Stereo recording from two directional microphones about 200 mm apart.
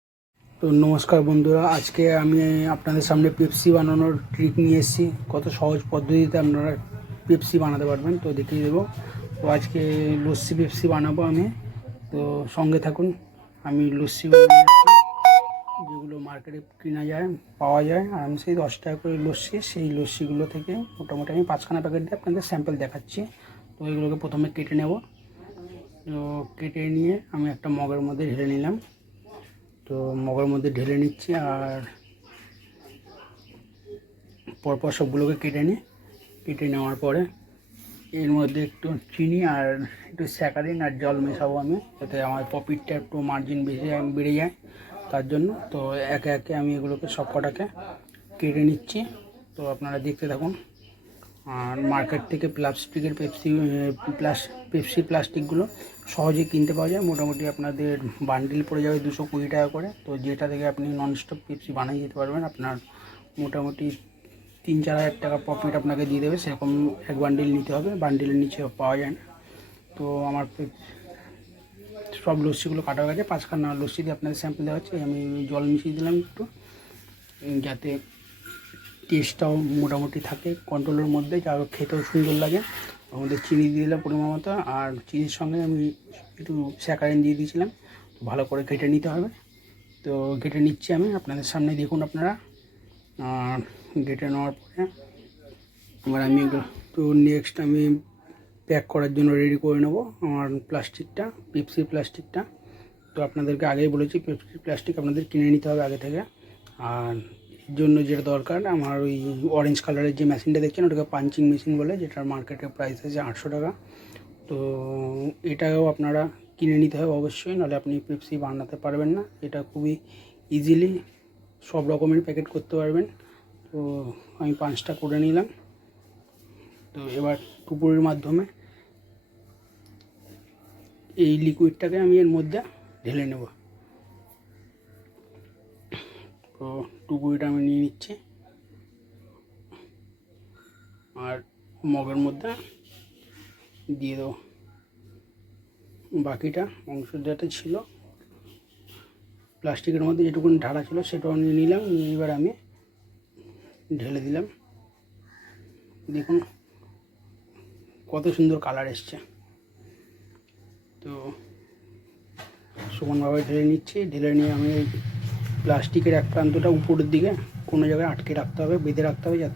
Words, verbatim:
তো নমস্কার বন্ধুরা, আজকে আমি আপনাদের সামনে পেপসি বানানোর ট্রিক নিয়ে এসেছি। কত সহজ পদ্ধতিতে আপনারা পেপসি বানাতে পারবেন তো দেখিয়ে দেবো। তো আজকে লস্যি পেপসি বানাবো আমি, তো সঙ্গে থাকুন। আমি লস্যি বানিয়ে যেগুলো মার্কেটে কেনা যায় পাওয়া যায় আরামসে দশ টাকা করে লস্যি, সেই লস্যিগুলো থেকে মোটামুটি আমি পাঁচখানা প্যাকেট দিয়ে আপনাদের স্যাম্পল দেখাচ্ছি। তো এগুলোকে প্রথমে কেটে নেব। তো কেটে নিয়ে আমি একটা মগের মধ্যে ঢেলে নিলাম। তো মগের মধ্যে ঢেলে নিচ্ছি আর পরপর সবগুলোকে কেটে নিই। কেটে নেওয়ার পরে এর মধ্যে একটু চিনি আর একটু স্যাকারিন আর জল মেশাবো আমি, যাতে আমার প্রফিটটা একটু মার্জিন বেশি বেড়ে যায় তার জন্য। তো একে একে আমি এগুলোকে সব কটাকে কেটে নিচ্ছি। তো আপনারা দেখতে থাকুন। আর মার্কেট থেকে প্লাস্টিকের পেপসি প্লাস পেপসি প্লাস্টিকগুলো সহজেই কিনতে পাওয়া যায়। মোটামুটি আপনাদের বান্ডিল পড়ে যাবে দুশো কুড়ি টাকা করে। তো যেটা থেকে আপনি ননস্টপ পেপসি বানিয়ে যেতে পারবেন, আপনার মোটামুটি তিন চার হাজার টাকা প্রফিট আপনাকে দিয়ে দেবে। সেরকম এক বান্ডিল নিতে হবে, বান্ডিলের নিচে পাওয়া যায় না। তো আমার সব লস্যিগুলো কাটা গেছে। পাঁচখানা লস্যি দিয়ে আপনাদের স্যাম্পল দেওয়া হচ্ছে। আমি জল মিশিয়ে দিলাম একটু, যাতে টেস্টটাও মোটামুটি থাকে কন্ট্রোলের মধ্যে, যা খেতেও সুন্দর লাগে। আমাদের চিনি দিয়ে দিলাম পরিমাণ মতো, আর চিনির সঙ্গে আমি একটু স্যাকারিন দিয়ে দিয়েছিলাম। ভালো করে কেটে নিতে হবে। তো কেটে নিচ্ছি আমি আপনাদের সামনে, দেখুন আপনারা। আর কেটে নেওয়ার পরে এবার আমি তো নেক্সট আমি প্যাক করার জন্য রেডি করে নেব আমার প্লাস্টিকটা, পেপসির প্লাস্টিকটা। তো আপনাদেরকে আগেই বলেছি পেপসির প্লাস্টিক আপনাদের কিনে নিতে হবে আগে থেকে। আর এর জন্য যেটা দরকার, আমার ওই অরেঞ্জ কালারের যে মেশিনটা দেখছেন ওটাকে পাঞ্চিং মেশিন বলে, যেটার মার্কেটের প্রাইস আছে আটশো টাকা। তো এটাও আপনারা কিনে নিতে হবে অবশ্যই, নাহলে আপনি পেপসি বানাতে পারবেন না। এটা খুবই ইজিলি সব রকমের প্যাকেট করতে পারবেন। তো আমি পাঁচটা করে নিলাম। তো এবার টুপুরের মাধ্যমে এই লিকুইডটাকে আমি এর মধ্যে ঢেলে নেব। তো টুপুরিটা আমি নিয়ে নিচ্ছি আর মগের মধ্যে দিয়ে দেবো। বাকিটা অংশ যেটা ছিল প্লাস্টিকের মধ্যে যেটুকু ঢালা ছিল সেটাও নিয়ে নিলাম। এবার আমি ঢেলে দিলাম। দেখুন কত সুন্দর কালার এসছে। তো সমানভাবে ঢেলে নিচ্ছি। ঢেলে নিয়ে আমি প্লাস্টিকের এক প্রান্তটা উপরের দিকে কোনো জায়গায় আটকে রাখতে হবে, বেঁধে রাখতে হবে, যাতে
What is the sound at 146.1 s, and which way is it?
Speech, centre (ahead or behind).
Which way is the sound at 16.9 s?
5° right (ahead or behind).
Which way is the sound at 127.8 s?
Centre (ahead or behind).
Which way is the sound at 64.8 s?
5° right (ahead or behind).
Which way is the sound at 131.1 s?
Centre (ahead or behind).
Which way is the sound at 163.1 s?
Centre (ahead or behind).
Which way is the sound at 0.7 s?
15° right (ahead or behind).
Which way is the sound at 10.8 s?
10° right (ahead or behind).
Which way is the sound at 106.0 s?
5° right (ahead or behind).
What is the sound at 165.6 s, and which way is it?
Speech, centre (ahead or behind).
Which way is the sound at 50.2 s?
10° right (ahead or behind).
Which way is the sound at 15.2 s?
55° right (ahead or behind).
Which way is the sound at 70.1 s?
5° right (ahead or behind).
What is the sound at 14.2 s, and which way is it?
Speech, 55° right (ahead or behind).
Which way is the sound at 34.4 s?
5° right (ahead or behind).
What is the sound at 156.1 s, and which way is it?
Speech, 5° right (ahead or behind).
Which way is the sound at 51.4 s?
Centre (ahead or behind).